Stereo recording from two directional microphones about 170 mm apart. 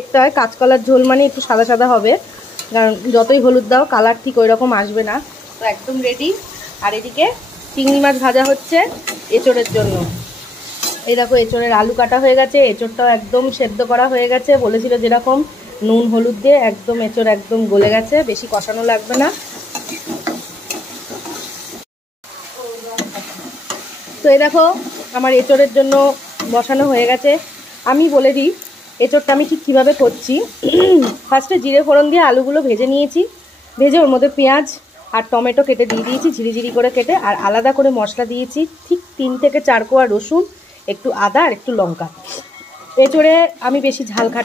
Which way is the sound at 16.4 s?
15° left (ahead or behind).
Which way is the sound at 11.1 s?
20° left (ahead or behind).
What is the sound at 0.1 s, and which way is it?
A woman's voice, 20° left (ahead or behind).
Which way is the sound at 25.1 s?
10° left (ahead or behind).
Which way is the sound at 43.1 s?
10° left (ahead or behind).